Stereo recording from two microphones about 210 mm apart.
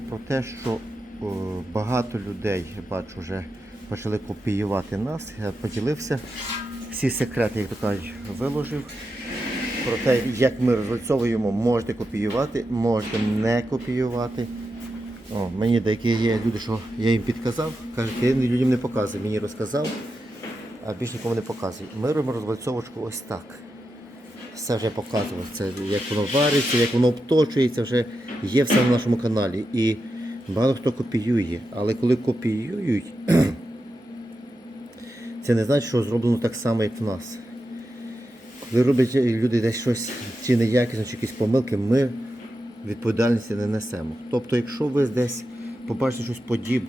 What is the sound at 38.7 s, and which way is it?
Speech, 15° right (ahead or behind).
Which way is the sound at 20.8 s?
15° right (ahead or behind).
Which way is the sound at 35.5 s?
15° right (ahead or behind).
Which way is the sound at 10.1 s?
15° right (ahead or behind).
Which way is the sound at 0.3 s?
15° right (ahead or behind).